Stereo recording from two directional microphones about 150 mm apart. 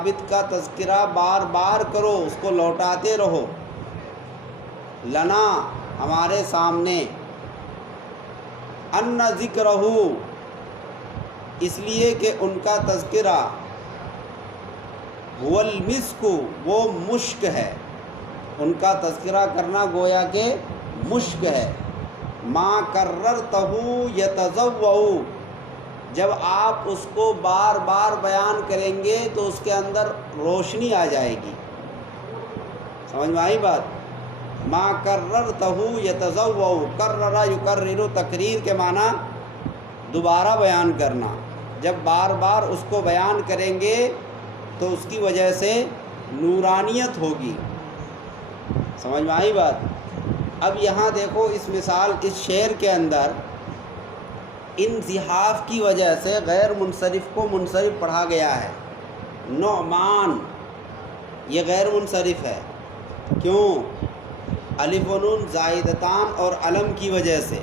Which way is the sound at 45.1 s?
45° left (ahead or behind).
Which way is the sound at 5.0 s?
45° left (ahead or behind).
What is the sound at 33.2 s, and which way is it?
A man's voice, 45° left (ahead or behind).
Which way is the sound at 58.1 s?
40° left (ahead or behind).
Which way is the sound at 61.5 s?
45° left (ahead or behind).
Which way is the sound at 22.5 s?
45° left (ahead or behind).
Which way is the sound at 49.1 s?
45° left (ahead or behind).